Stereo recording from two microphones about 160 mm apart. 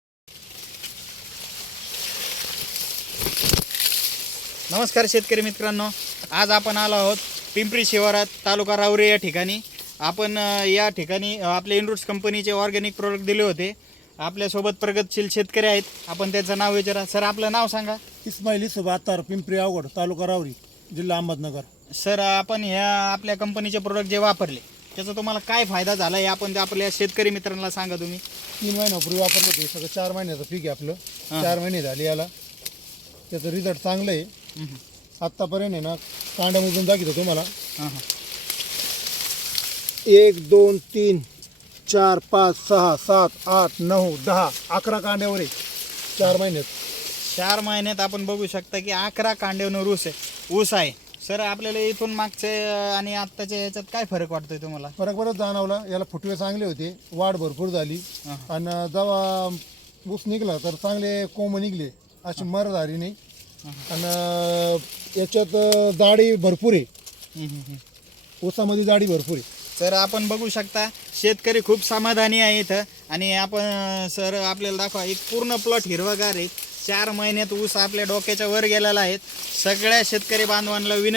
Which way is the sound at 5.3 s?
5° right (ahead or behind).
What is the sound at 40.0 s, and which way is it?
Speech, 45° right (ahead or behind).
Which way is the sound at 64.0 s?
30° right (ahead or behind).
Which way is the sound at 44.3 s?
5° left (ahead or behind).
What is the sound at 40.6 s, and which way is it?
Speech, 50° right (ahead or behind).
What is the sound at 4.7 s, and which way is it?
Speech, 20° right (ahead or behind).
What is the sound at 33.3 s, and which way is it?
Speech, 20° right (ahead or behind).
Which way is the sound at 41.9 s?
25° right (ahead or behind).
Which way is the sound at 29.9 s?
20° right (ahead or behind).